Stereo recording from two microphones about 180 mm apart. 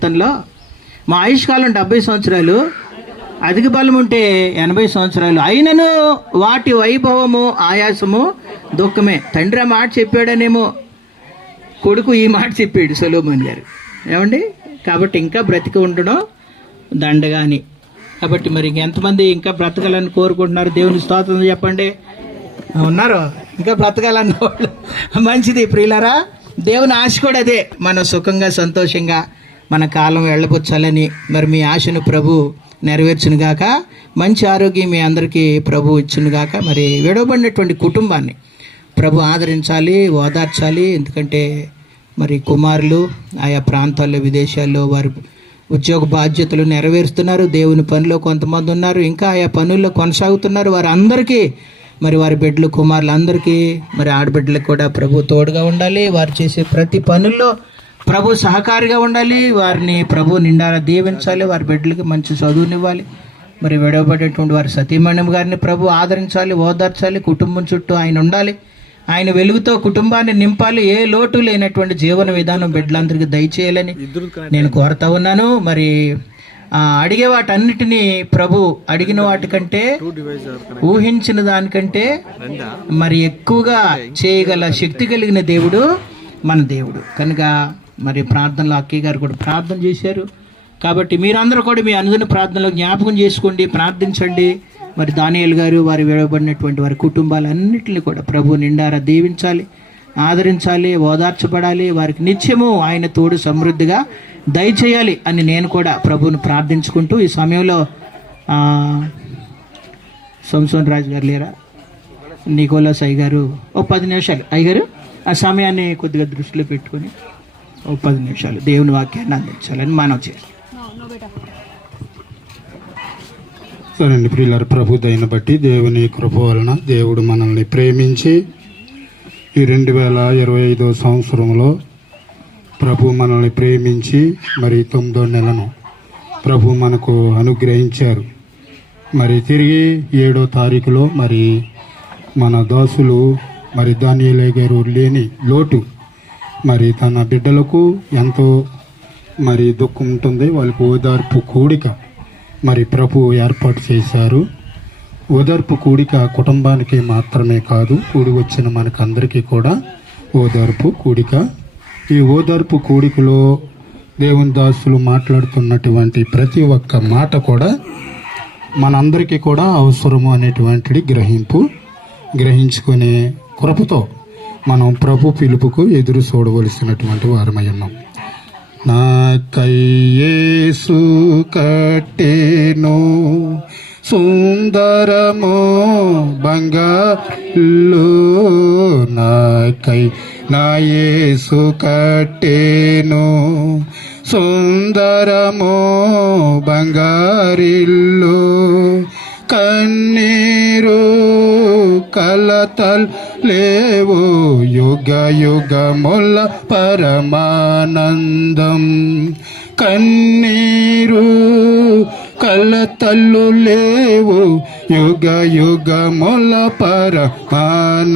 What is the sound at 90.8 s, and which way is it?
A man's voice, 45° right (ahead or behind).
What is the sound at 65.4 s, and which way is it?
Speech, 60° right (ahead or behind).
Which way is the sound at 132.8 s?
50° right (ahead or behind).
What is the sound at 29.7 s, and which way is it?
Speech, 55° right (ahead or behind).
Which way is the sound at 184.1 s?
60° right (ahead or behind).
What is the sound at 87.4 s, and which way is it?
Speech, 60° right (ahead or behind).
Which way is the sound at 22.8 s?
50° right (ahead or behind).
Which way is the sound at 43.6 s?
70° right (ahead or behind).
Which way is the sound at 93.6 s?
45° right (ahead or behind).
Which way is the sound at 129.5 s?
50° right (ahead or behind).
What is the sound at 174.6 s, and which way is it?
Mantra, 55° right (ahead or behind).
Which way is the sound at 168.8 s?
60° right (ahead or behind).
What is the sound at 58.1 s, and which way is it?
Speech, 60° right (ahead or behind).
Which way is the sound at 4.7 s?
30° right (ahead or behind).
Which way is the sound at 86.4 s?
45° right (ahead or behind).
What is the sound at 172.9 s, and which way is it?
Speech, 60° right (ahead or behind).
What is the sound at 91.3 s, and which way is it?
Speech, 65° right (ahead or behind).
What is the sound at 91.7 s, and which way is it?
A man's voice, 35° right (ahead or behind).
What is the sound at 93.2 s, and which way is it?
Speech, 65° right (ahead or behind).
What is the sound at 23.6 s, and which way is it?
A man's voice, 35° right (ahead or behind).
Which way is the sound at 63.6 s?
50° right (ahead or behind).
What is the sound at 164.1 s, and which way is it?
Speech, 60° right (ahead or behind).